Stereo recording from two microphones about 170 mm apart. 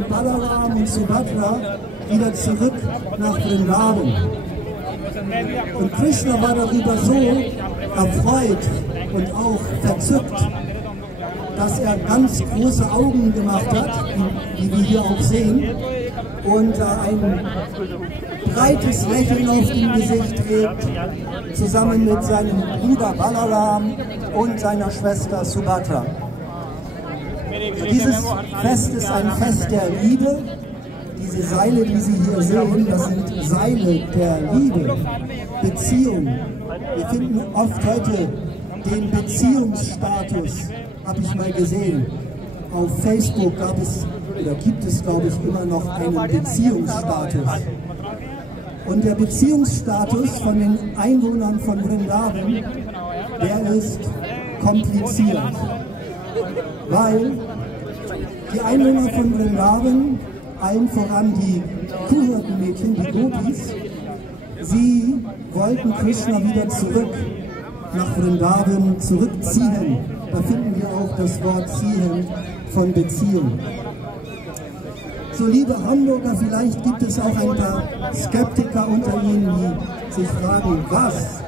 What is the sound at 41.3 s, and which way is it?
A man's voice, 30° right (ahead or behind).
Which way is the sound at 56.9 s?
55° right (ahead or behind).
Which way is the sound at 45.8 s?
20° left (ahead or behind).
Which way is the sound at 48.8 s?
55° right (ahead or behind).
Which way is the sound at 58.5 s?
55° right (ahead or behind).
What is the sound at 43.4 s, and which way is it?
A man's voice, 30° right (ahead or behind).